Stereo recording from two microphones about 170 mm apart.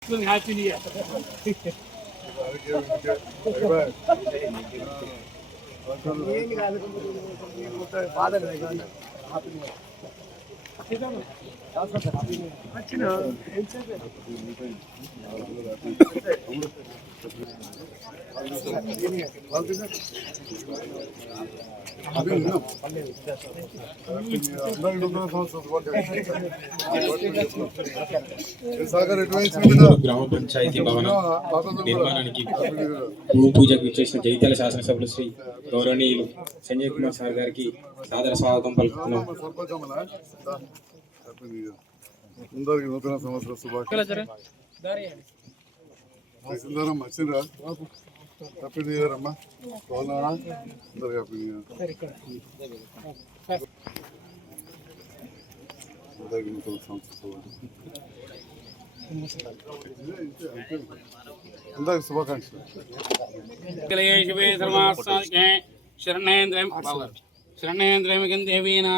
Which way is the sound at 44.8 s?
90° right.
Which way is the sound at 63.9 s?
20° right (ahead or behind).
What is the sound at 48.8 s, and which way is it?
Speech, 20° right (ahead or behind).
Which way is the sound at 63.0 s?
30° left (ahead or behind).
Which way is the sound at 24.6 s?
30° right (ahead or behind).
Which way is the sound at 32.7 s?
35° right (ahead or behind).